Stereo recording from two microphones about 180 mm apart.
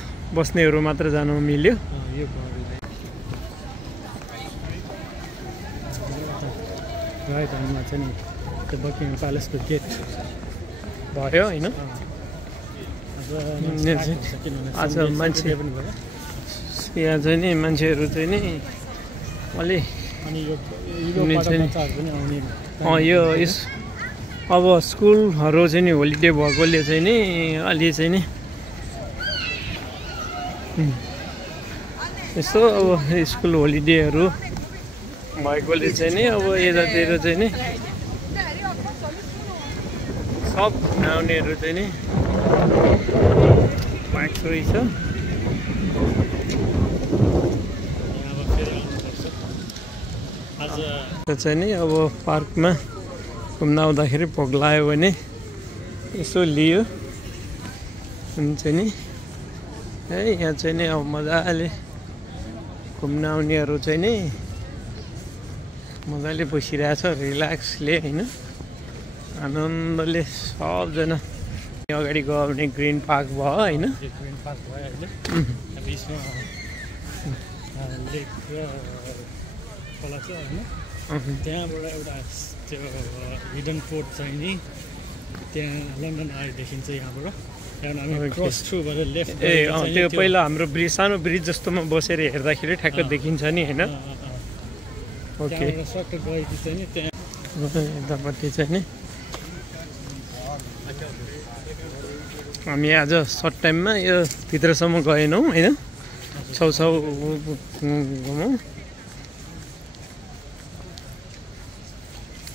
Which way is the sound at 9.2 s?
40° right (ahead or behind).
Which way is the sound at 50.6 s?
35° left (ahead or behind).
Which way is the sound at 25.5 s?
5° right (ahead or behind).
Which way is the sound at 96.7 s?
45° left (ahead or behind).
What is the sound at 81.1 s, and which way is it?
Speech, centre (ahead or behind).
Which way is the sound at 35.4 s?
5° left (ahead or behind).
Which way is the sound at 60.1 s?
15° left (ahead or behind).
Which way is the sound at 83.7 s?
55° left (ahead or behind).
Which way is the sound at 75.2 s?
Centre (ahead or behind).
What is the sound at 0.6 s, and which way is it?
Speech, centre (ahead or behind).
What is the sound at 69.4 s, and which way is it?
Speech, 5° left (ahead or behind).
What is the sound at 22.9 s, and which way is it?
Speech, 5° right (ahead or behind).